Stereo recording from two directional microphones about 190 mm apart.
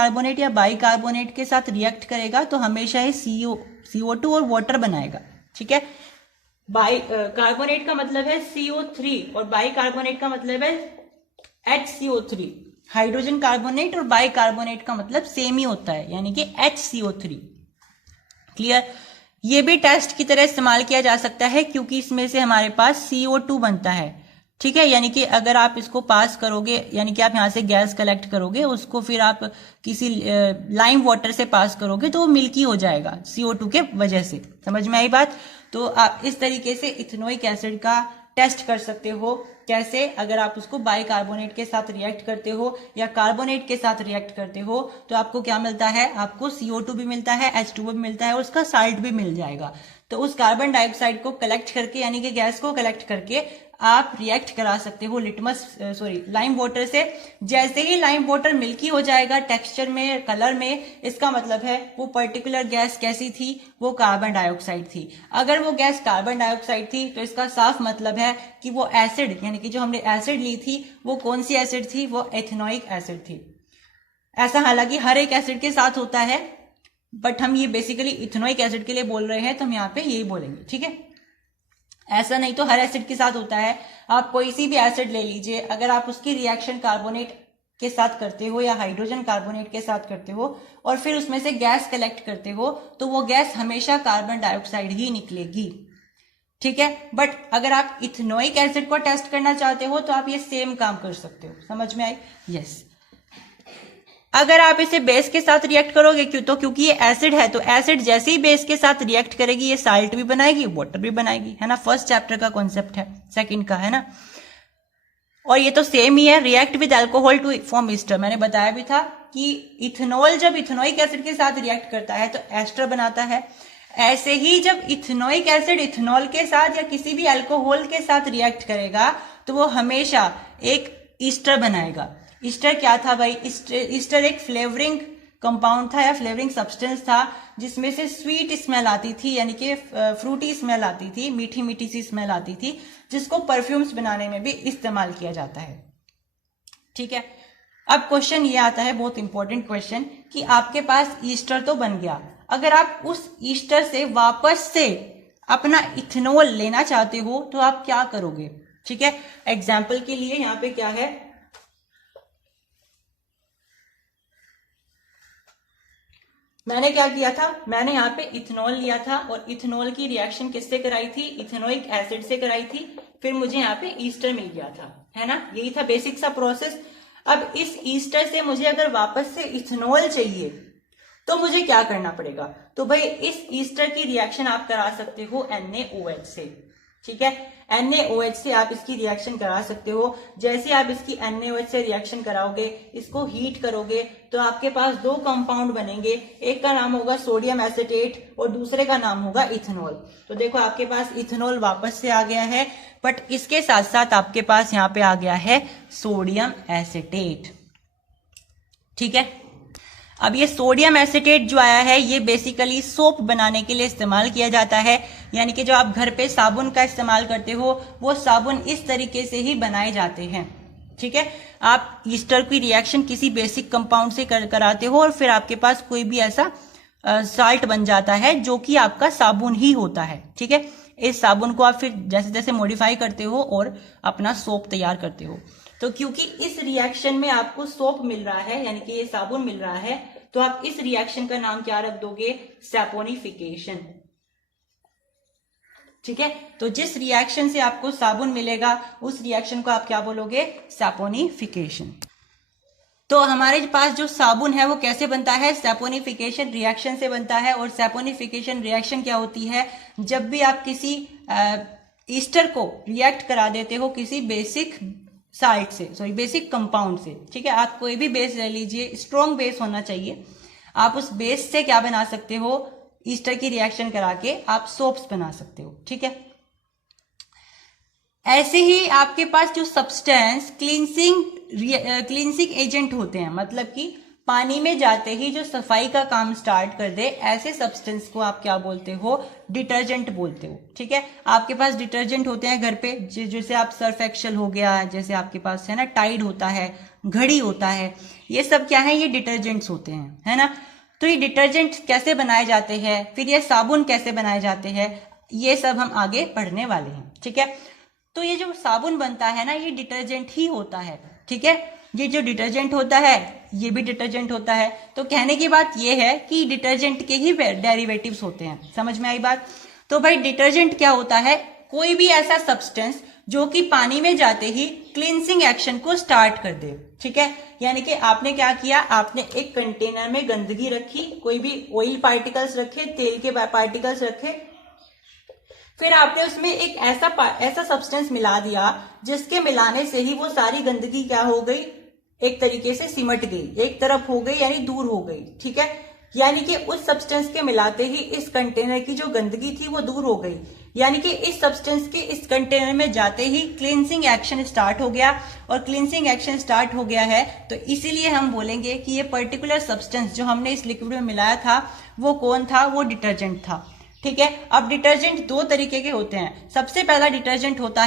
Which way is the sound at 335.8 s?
20° left (ahead or behind).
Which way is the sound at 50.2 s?
5° left (ahead or behind).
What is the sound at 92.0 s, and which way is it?
A woman's voice, 5° left (ahead or behind).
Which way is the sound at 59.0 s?
5° left (ahead or behind).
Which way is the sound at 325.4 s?
5° left (ahead or behind).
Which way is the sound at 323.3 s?
5° left (ahead or behind).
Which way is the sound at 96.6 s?
5° left (ahead or behind).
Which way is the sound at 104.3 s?
Centre (ahead or behind).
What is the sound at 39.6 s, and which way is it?
A woman's voice, 10° left (ahead or behind).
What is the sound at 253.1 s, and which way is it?
A woman's voice, centre (ahead or behind).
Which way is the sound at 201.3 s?
15° left (ahead or behind).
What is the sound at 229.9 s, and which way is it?
A woman's voice, 10° right (ahead or behind).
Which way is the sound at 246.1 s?
15° left (ahead or behind).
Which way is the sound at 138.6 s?
5° left (ahead or behind).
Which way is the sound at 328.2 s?
5° left (ahead or behind).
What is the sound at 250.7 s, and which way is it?
Speech, centre (ahead or behind).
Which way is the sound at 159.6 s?
15° left (ahead or behind).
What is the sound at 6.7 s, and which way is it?
A woman's voice, 25° left (ahead or behind).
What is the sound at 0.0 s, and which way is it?
A woman's voice, 10° right (ahead or behind).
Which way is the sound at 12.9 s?
15° left (ahead or behind).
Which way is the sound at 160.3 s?
30° left (ahead or behind).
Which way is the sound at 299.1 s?
10° right (ahead or behind).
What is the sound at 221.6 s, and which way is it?
A woman's voice, centre (ahead or behind).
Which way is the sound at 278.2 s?
5° right (ahead or behind).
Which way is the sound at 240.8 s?
30° left (ahead or behind).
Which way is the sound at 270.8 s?
5° left (ahead or behind).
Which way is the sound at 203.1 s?
5° left (ahead or behind).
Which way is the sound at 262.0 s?
Centre (ahead or behind).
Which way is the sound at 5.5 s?
Centre (ahead or behind).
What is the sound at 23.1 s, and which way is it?
A woman's voice, 10° right (ahead or behind).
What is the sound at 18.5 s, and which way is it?
A woman's voice, 5° right (ahead or behind).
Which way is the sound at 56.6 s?
5° left (ahead or behind).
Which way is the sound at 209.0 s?
Centre (ahead or behind).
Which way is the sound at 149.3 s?
5° left (ahead or behind).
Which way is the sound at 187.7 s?
20° left (ahead or behind).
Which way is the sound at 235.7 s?
10° left (ahead or behind).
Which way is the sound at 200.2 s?
30° left (ahead or behind).